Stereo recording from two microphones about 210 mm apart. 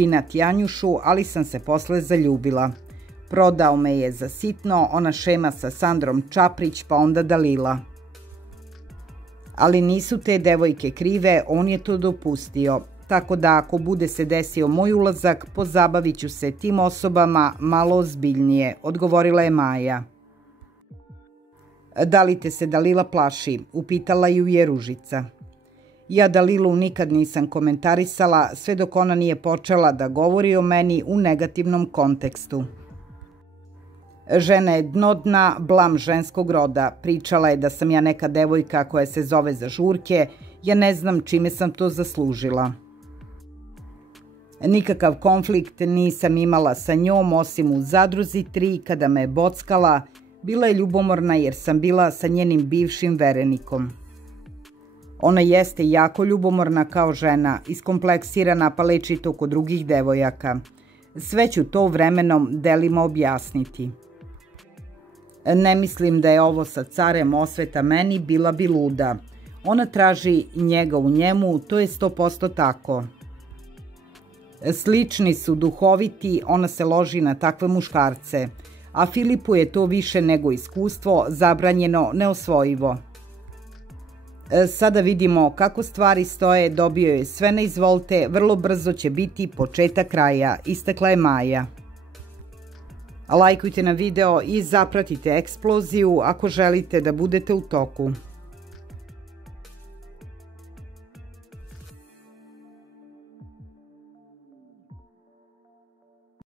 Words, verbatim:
na Tjanjušu, ali sam se posle zaljubila. Prodao me je za sitno, ona šema sa Sandrom Čaprić, pa onda Dalila. Ali nisu te devojke krive, on je to dopustio. Tako da ako bude se desio moj ulazak, pozabavit ću se tim osobama malo ozbiljnije, odgovorila je Maja. Da li te se Dalila plaši? Upitala ju je Ružica. Ja Dalilu nikad nisam komentarisala sve dok ona nije počela da govori o meni u negativnom kontekstu. Žena je dno dna, blam ženskog roda. Pričala je da sam ja neka devojka koja se zove za žurke, ja ne znam čime sam to zaslužila. Nikakav konflikt nisam imala sa njom osim u Zadruzi tri kada me je bockala, bila je ljubomorna jer sam bila sa njenim bivšim verenikom. Ona jeste jako ljubomorna kao žena, iskompleksirana pa leči to kod drugih devojaka. Sve ću to vremenom delima objasniti. Ne mislim da je ovo sa carem osveta meni, bila bi luda. Ona traži njega u njemu, to je sto posto tako. Slični su, duhoviti, ona se loži na takve muškarce, a Filipu je to više nego iskustvo, zabranjeno, neosvojivo. Sada vidimo kako stvari stoje, dobio je sve na izvolte, vrlo brzo će biti početak kraja, istakla je Maja. Lajkujte na video i zapratite eksploziju ako želite da budete u toku.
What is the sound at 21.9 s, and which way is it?
Speech, 15° right (ahead or behind).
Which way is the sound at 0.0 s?
15° right (ahead or behind).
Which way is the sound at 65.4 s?
15° right (ahead or behind).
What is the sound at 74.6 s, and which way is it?
Speech, 15° right (ahead or behind).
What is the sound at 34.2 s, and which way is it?
Speech, 20° right (ahead or behind).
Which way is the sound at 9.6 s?
15° right (ahead or behind).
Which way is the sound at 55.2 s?
15° right (ahead or behind).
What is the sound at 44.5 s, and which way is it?
Speech, 10° right (ahead or behind).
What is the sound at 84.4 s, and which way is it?
Speech, 15° right (ahead or behind).